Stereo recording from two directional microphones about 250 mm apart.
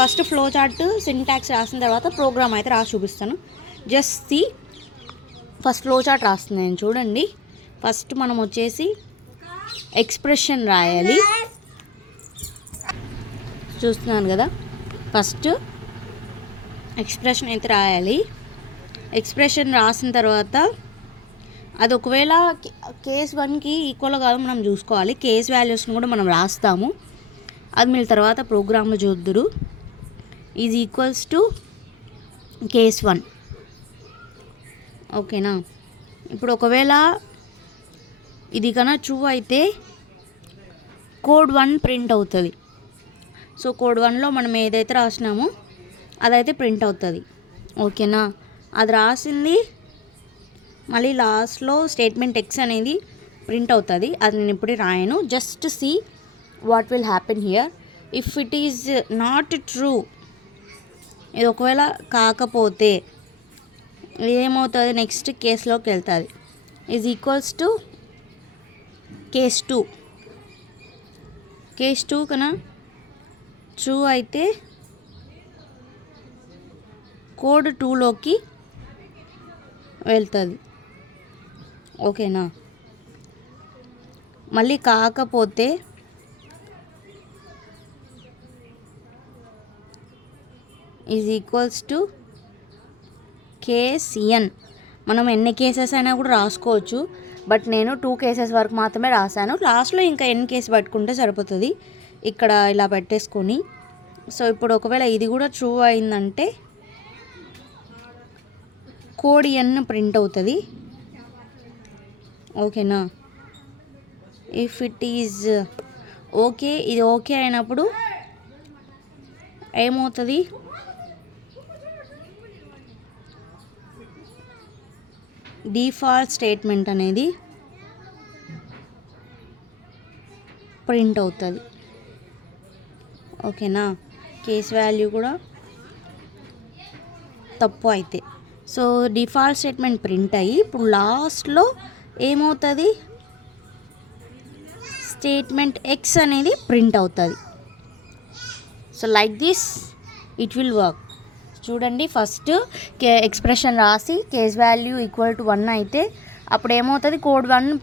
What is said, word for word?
First floor chart syntax రాసిన తర్వాత programme అయితే రాసి చూపిస్తాను. Just see first floor chart రాస్తున్నాను చూడండి. ఫస్ట్ మనం వచ్చేసి ఎక్స్ప్రెషన్ రాయాలి. చూస్తున్నాను కదా, ఫస్ట్ ఎక్స్ప్రెషన్ అయితే రాయాలి. ఎక్స్ప్రెషన్ రాసిన తర్వాత అది ఒకవేళ కేస్ వన్కి ఈక్వల్ కాదు మనం చూసుకోవాలి. కేస్ వాల్యూస్ని కూడా మనం రాస్తాము, అది మీరు తర్వాత ప్రోగ్రాంలో చూద్దురు. Is equals to case one. ఓకేనా? ఇప్పుడు ఒకవేళ ఇది కన్నా ట్రూ అయితే కోడ్ వన్ ప్రింట్ అవుతుంది. సో కోడ్ వన్లో మనం ఏదైతే రాసినామో అదైతే ప్రింట్ అవుతుంది. ఓకేనా? అది రాసింది మళ్ళీ లాస్ట్లో స్టేట్మెంట్ ఎక్స్ అనేది ప్రింట్ అవుతుంది. అది నేను ఇప్పుడే రాయను. Just see what will happen here. If it is not true, ఇది ఒకవేళ కాకపోతే ఏమవుతుంది, నెక్స్ట్ కేసులోకి వెళ్తుంది. Is equals to case two. Case two కన్నా ట్రూ అయితే కోడ్ టూలోకి వెళ్తుంది. ఓకేనా? మళ్ళీ కాకపోతే ఈజ్ ఈక్వల్స్ టు కేస్ ఎన్. మనం ఎన్ని కేసెస్ అయినా కూడా రాసుకోవచ్చు, బట్ నేను టూ కేసెస్ వరకు మాత్రమే రాశాను. లాస్ట్లో ఇంకా ఎన్ కేసు పట్టుకుంటే సరిపోతుంది. ఇక్కడ ఇలా పెట్టేసుకొని, సో ఇప్పుడు ఒకవేళ ఇది కూడా ట్రూ అయిందంటే కోడ్ ఎన్ ప్రింట్ అవుతుంది. ఓకేనా? ఇఫ్ ఇట్ ఈజ్ ఓకే, ఇది ఓకే అయినప్పుడు ఏమవుతుంది, డిఫాల్ట్ స్టేట్మెంట్ అనేది ప్రింట్ అవుతుంది. ఓకేనా? కేస్ వాల్యూ కూడా తప్పు అయితే, సో డిఫాల్ట్ స్టేట్మెంట్ ప్రింట్ అయ్యి ఇప్పుడు లాస్ట్లో ఏమవుతుంది, స్టేట్మెంట్ ఎక్స్ అనేది ప్రింట్ అవుతుంది. So like this it will work. చూడండి, ఫస్ట్ కే ఎక్స్ప్రెషన్ రాసి case value equal to one అయితే అప్పుడు ఏమవుతుంది, కోడ్ వన్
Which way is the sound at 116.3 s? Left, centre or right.
Left.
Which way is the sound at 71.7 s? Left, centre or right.
Left.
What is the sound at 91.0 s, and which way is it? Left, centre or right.
A woman's voice, left.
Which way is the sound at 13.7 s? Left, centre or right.
Centre.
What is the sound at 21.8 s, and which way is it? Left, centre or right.
Speech, left.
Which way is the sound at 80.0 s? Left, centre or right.
Left.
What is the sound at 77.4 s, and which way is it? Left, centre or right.
Speech, left.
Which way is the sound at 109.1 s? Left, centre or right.
Left.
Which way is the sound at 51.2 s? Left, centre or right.
Left.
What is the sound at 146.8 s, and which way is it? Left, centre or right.
A woman's voice, left.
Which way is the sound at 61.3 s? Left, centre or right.
Left.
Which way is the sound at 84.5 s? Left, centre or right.
Left.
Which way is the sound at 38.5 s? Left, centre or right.
Left.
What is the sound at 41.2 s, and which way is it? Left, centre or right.
A woman's voice, left.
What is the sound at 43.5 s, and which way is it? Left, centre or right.
Speech, left.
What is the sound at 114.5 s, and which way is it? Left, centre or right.
Speech, left.